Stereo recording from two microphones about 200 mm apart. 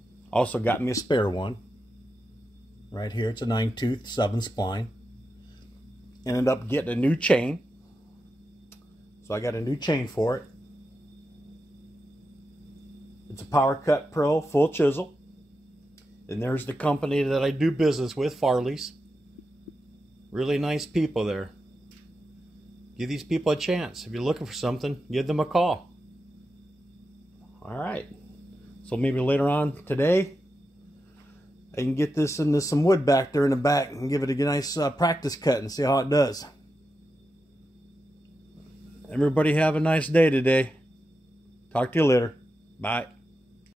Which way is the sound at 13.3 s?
15° left (ahead or behind).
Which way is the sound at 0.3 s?
5° left (ahead or behind).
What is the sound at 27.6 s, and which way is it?
Speech, 10° left (ahead or behind).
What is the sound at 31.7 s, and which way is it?
Speech, 15° left (ahead or behind).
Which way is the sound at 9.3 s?
15° left (ahead or behind).